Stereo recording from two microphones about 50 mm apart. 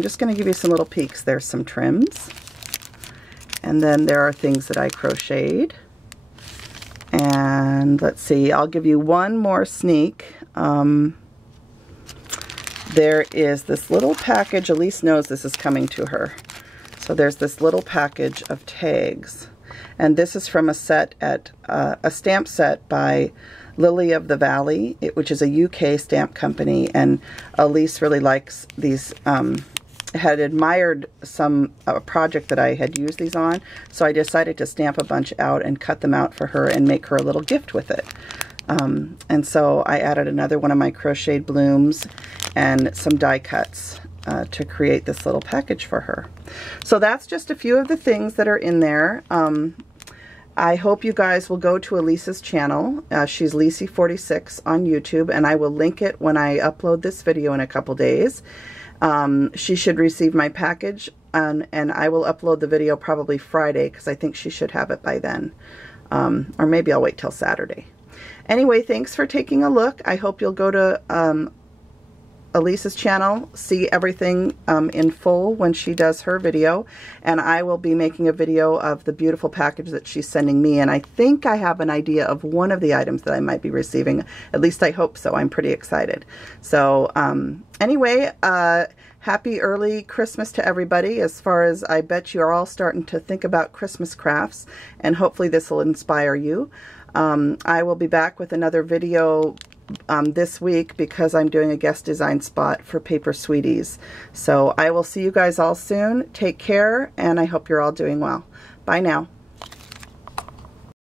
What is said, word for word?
I'm just going to give you some little peeks. There's some trims, and then there are things that I crocheted. And let's see, I'll give you one more sneak. Um, there is this little package. Elise knows this is coming to her. So there's this little package of tags. And this is from a set at uh, a stamp set by Lily of the Valley, it, which is a U K stamp company. And Elise really likes these, um, had admired some a project that I had used these on. So I decided to stamp a bunch out and cut them out for her and make her a little gift with it. Um, and so I added another one of my crocheted blooms and some die cuts uh, to create this little package for her. So that's just a few of the things that are in there. Um, I hope you guys will go to Elise's channel. Uh, she's Lisey forty-six on YouTube, and I will link it when I upload this video in a couple days. Um, she should receive my package, and, and I will upload the video probably Friday because I think she should have it by then. Um, or maybe I'll wait till Saturday. Anyway, thanks for taking a look. I hope you'll go to um, Elise's channel, see everything um, in full when she does her video, and I will be making a video of the beautiful package that she's sending me, and I think I have an idea of one of the items that I might be receiving. At least I hope so. I'm pretty excited. So um, anyway, uh, happy early Christmas to everybody, as far as I bet you're all starting to think about Christmas crafts, and hopefully this will inspire you. Um, I will be back with another video um, this week because I'm doing a guest design spot for Paper Sweeties. So I will see you guys all soon. Take care, and I hope you're all doing well. Bye now.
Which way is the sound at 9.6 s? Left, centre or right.
Centre.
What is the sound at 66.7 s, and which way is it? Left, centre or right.
Speech, centre.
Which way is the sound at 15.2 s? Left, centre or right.
Centre.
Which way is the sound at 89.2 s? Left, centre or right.
Centre.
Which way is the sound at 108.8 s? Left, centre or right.
Centre.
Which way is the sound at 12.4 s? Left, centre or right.
Centre.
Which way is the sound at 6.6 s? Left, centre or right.
Centre.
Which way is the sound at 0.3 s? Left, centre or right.
Centre.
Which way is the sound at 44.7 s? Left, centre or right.
Centre.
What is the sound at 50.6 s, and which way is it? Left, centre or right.
Speech, centre.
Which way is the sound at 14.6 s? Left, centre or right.
Right.